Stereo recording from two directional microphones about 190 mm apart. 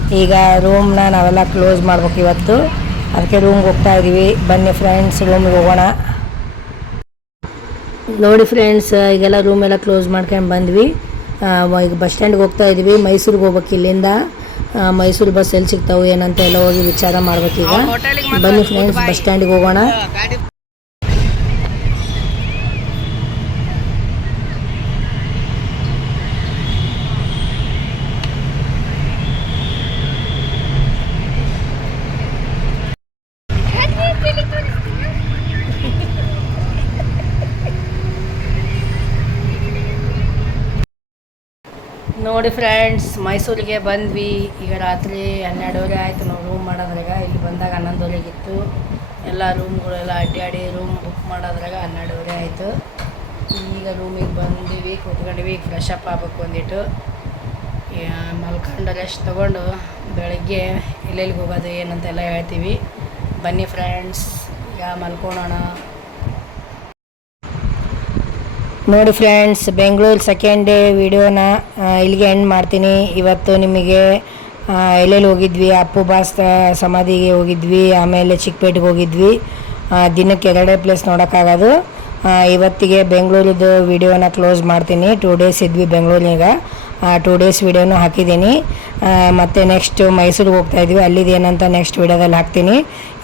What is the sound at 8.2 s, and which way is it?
Speech, 10° left (ahead or behind).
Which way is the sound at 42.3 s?
5° left (ahead or behind).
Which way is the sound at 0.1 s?
30° left (ahead or behind).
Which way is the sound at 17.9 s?
Centre (ahead or behind).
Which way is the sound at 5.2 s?
35° left (ahead or behind).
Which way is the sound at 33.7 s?
40° right (ahead or behind).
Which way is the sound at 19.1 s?
20° left (ahead or behind).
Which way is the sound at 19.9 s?
55° right (ahead or behind).